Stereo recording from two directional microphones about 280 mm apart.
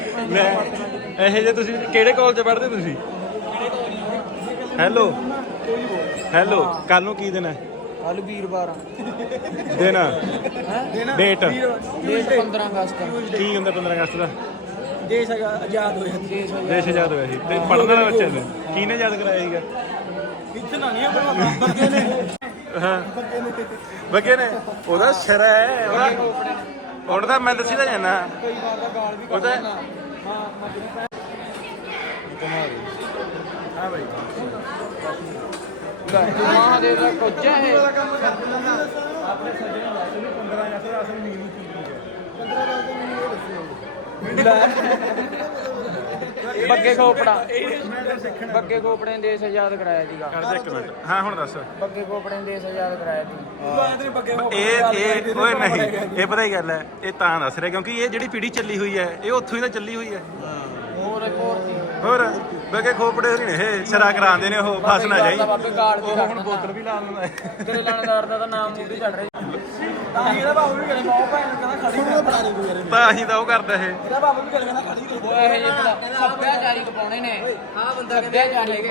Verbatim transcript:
ਲੈ ਇਹ ਜੇ ਤੁਸੀਂ ਕਿਹੜੇ ਕਾਲਜ 'ਚ ਪੜ੍ਹਦੇ ਤੁਸੀਂ? ਹੈਲੋ ਹੈਲੋ ਕੱਲ ਨੂੰ ਕੀ ਦਿਨ ਹੈ? ਕੱਲ ਵੀਰਵਾਰ ਦਿਨ ਡੇਟ ਪੰਦਰਾਂ ਅਗਸਤ। ਕੀ ਹੁੰਦਾ ਪੰਦਰਾਂ ਅਗਸਤ ਦਾ? ਦੇਸ਼ ਆਜ਼ਾਦ ਹੋਇਆ ਦੇਸ਼ ਆਜ਼ਾਦ ਹੋਇਆ ਸੀ ਤੇ ਪੜ੍ਹਨ ਵਾਲੇ ਬੱਚੇ ਨੇ ਕਿਹਨੇ ਯਾਦ ਕਰਾਇਆ ਸੀਗਾ? ਇਤਨਾ ਨਹੀਂ ਬੱਗੇ ਨੇ। ਹਾਂ ਬੱਗੇ ਨੇ ਉਹਦਾ ਸਿਰ ਹੈ ਉਹਦਾ। ਹੁਣ ਤਾਂ ਮੈਂ ਦੱਸੀ ਤਾਂ ਜਾਣਾ ਉਹਦਾ। ਹਾਂ ਬਾਈ ਮਹਾਦੇਵ ਦਾ ਕੋਚਾ ਹੈ ਆਪਣੇ ਸੱਜਣ ਵਾਸਤੇ ਵੀ ਪੰਦਰਾਂ ਅਗਸਤ ਦਾ ਅਸਲ ਮੀਨਿੰਗ ਪੰਦਰਾਂ ਅਗਸਤ ਦਾ ਮੀਨਿੰਗ ਦੱਸਿਓ। ਬੱਗੇ ਖੋਪੜਾ ਬੱਗੇ ਖੋਪੜੇ ਨੇ ਦੇਸ਼ ਆਜ਼ਾਦ ਕਰਾਇਆ ਸੀਗਾ। ਕਰ ਇੱਕ ਮਿੰਟ। ਹਾਂ ਹੁਣ ਦੱਸ। ਬੱਗੇ ਖੋਪੜੇ ਨੇ ਦੇਸ਼ ਆਜ਼ਾਦ ਕਰਾਇਆ ਸੀ। ਇਹ ਇਹ ਓਏ ਨਹੀਂ ਇਹ ਪਤਾ ਹੀ ਗੱਲ ਹੈ। ਇਹ ਤਾਂ ਦੱਸ ਰਿਹਾ ਕਿਉਂਕਿ ਇਹ ਜਿਹੜੀ ਪੀੜ੍ਹੀ ਚੱਲੀ ਹੋਈ ਹੈ ਇਹ ਉੱਥੋਂ ਹੀ ਤਾਂ ਚੱਲੀ ਹੋਈ ਹੈ। ਹੋਰ ਹੋਰ ਬੱਗੇ ਖੋਪੜੇ ਹੋਣੀ ਇਹ ਸਿਰਾ ਕਰਾਉਂਦੇ ਨੇ ਉਹ ਫਸ ਨਾ ਜਾਈ। ਉਹ ਹੁਣ ਬੋਤਲ ਵੀ ਲਾ ਲੈਂਦਾ ਤੇਰੇ ਲਾਣੇਦਾਰ ਦਾ ਤਾਂ ਨਾਮ ਮੂਹਰੇ ਚੱਲ ਰਿਹਾ। ਤਾਂ ਇਹਦਾ ਬਾਬੂ ਵੀ ਕਹਿੰਦਾ ਬਹੁਤ ਭੈਣ ਕਹਿੰਦਾ ਖੜੀ ਨਹੀਂ ਬਣਾ ਨਹੀਂ ਕੋਈ ਤਾਂ ਅਸੀਂ ਤਾਂ ਉਹ ਕਰਦਾ ਇਹ। ਇਹਦਾ ਬਾਬੂ ਵੀ ਕਹਿੰਦਾ ਖੜੀ ਨਹੀਂ ਉਹ ਇਹ ਜਿਹੜਾ ਸੱਭਿਆਚਾਰੀ ਕਪਾਉਣੇ ਨੇ। ਆਹ ਬੰਦਾ ਕਹਿੰਦਾ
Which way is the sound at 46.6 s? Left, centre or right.
Left.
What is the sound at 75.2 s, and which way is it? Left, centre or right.
A man's voice, left.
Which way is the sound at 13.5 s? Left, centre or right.
Centre.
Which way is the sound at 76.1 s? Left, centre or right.
Left.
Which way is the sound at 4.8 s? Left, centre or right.
Centre.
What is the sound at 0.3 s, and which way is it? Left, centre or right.
A man's voice, centre.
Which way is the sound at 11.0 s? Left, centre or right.
Centre.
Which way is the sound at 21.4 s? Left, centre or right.
Centre.